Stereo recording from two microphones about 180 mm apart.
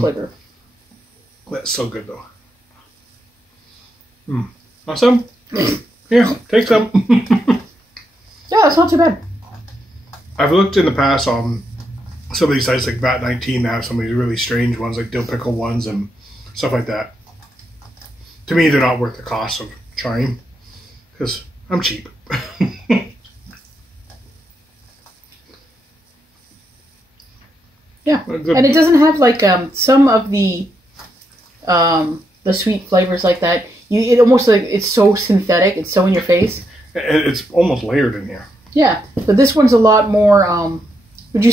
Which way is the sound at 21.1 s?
Centre (ahead or behind).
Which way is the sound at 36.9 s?
Centre (ahead or behind).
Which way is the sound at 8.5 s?
15° right (ahead or behind).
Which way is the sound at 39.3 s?
15° right (ahead or behind).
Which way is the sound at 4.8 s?
Centre (ahead or behind).